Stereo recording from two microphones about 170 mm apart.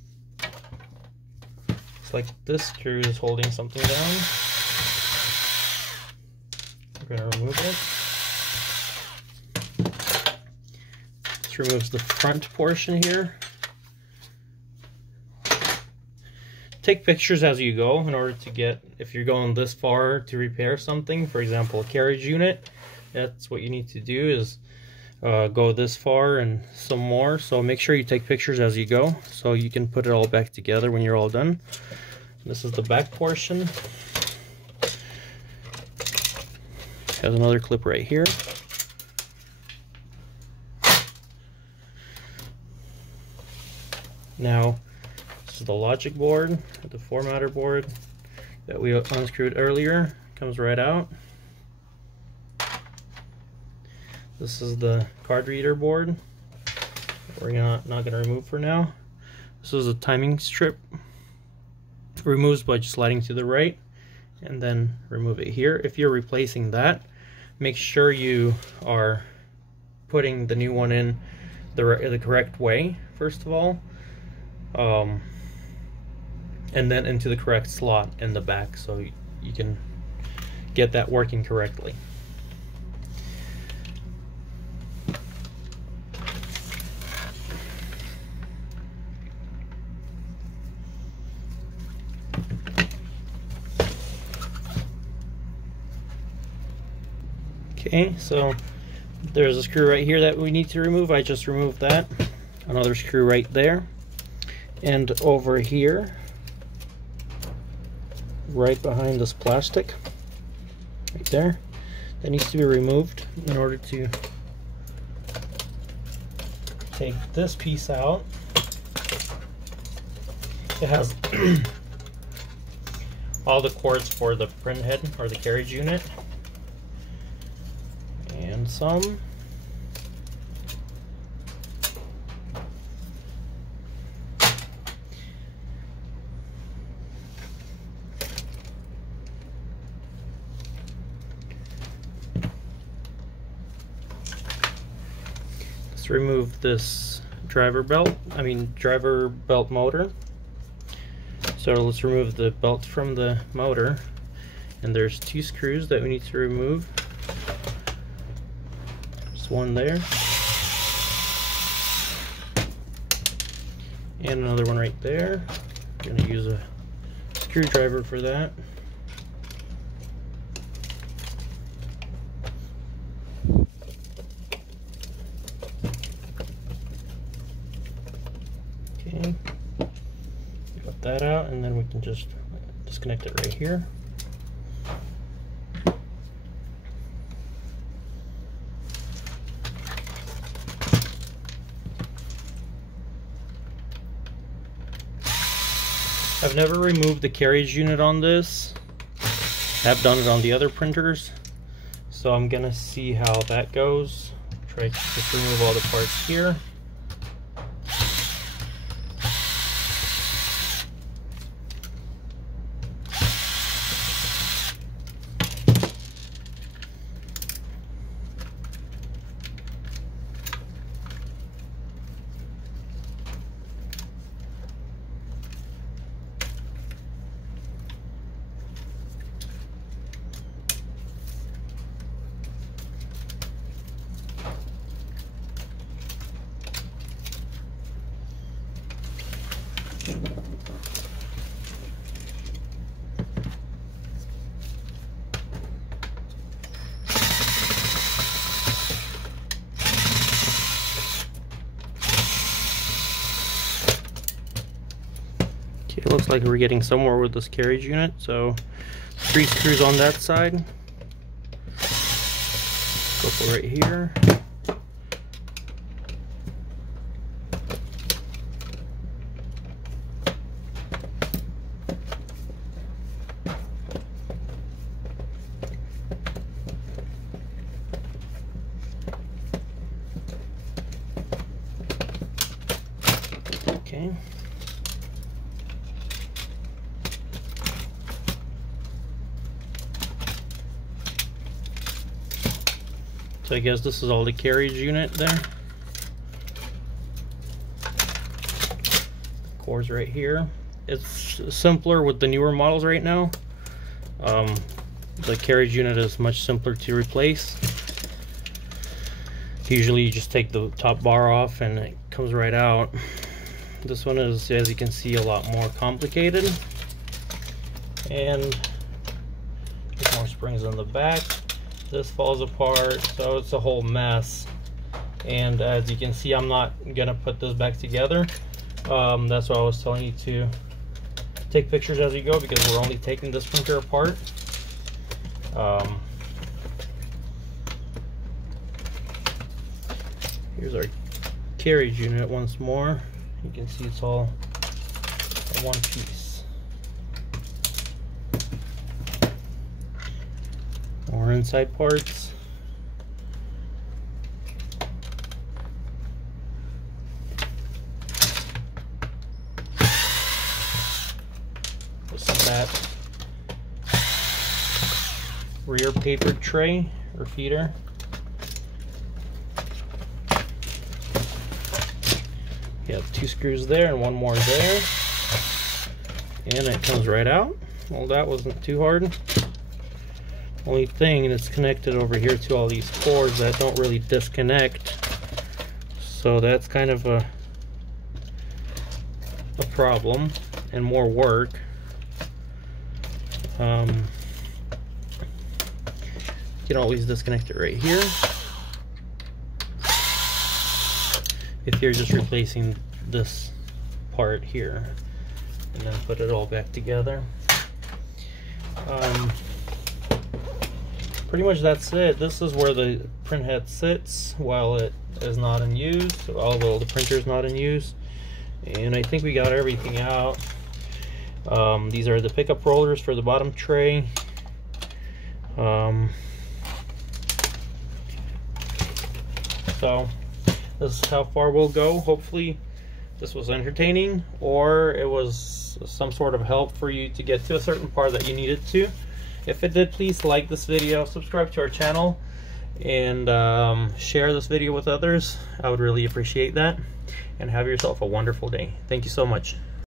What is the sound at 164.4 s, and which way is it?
Speech, 65° right (ahead or behind).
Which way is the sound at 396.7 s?
60° right (ahead or behind).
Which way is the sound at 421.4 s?
55° right (ahead or behind).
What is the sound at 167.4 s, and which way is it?
Speech, 55° right (ahead or behind).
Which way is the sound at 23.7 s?
50° right (ahead or behind).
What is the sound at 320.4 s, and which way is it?
Speech, 40° right (ahead or behind).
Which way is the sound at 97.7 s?
55° right (ahead or behind).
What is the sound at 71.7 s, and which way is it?
Speech, 65° right (ahead or behind).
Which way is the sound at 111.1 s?
35° right (ahead or behind).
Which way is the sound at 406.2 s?
60° right (ahead or behind).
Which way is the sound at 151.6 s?
65° right (ahead or behind).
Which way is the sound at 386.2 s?
65° right (ahead or behind).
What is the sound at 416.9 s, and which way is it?
Speech, 50° right (ahead or behind).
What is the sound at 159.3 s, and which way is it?
Speech, 50° right (ahead or behind).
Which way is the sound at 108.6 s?
30° right (ahead or behind).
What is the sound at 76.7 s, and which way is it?
Speech, 65° right (ahead or behind).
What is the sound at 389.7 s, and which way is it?
Speech, 65° right (ahead or behind).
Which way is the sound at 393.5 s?
60° right (ahead or behind).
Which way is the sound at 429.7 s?
45° right (ahead or behind).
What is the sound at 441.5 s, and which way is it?
Speech, 10° right (ahead or behind).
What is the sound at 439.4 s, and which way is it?
Speech, 30° right (ahead or behind).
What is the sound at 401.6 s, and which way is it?
Speech, 55° right (ahead or behind).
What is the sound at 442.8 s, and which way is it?
Speech, 35° right (ahead or behind).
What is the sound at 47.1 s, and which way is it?
Speech, 70° right (ahead or behind).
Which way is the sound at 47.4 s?
65° right (ahead or behind).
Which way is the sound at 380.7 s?
50° right (ahead or behind).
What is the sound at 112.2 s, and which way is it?
Speech, 45° right (ahead or behind).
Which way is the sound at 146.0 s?
65° right (ahead or behind).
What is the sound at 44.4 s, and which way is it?
Speech, 55° right (ahead or behind).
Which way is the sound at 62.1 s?
60° right (ahead or behind).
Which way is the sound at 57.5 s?
60° right (ahead or behind).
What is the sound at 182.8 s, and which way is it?
Speech, 45° right (ahead or behind).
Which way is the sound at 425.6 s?
60° right (ahead or behind).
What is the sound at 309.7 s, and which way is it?
Speech, 60° right (ahead or behind).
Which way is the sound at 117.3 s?
40° right (ahead or behind).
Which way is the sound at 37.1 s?
65° right (ahead or behind).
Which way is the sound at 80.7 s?
50° right (ahead or behind).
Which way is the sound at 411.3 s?
45° right (ahead or behind).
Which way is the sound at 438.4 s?
40° right (ahead or behind).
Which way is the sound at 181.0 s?
45° right (ahead or behind).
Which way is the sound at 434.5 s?
15° right (ahead or behind).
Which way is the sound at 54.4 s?
60° right (ahead or behind).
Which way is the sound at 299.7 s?
55° right (ahead or behind).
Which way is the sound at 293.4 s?
60° right (ahead or behind).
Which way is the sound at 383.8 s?
55° right (ahead or behind).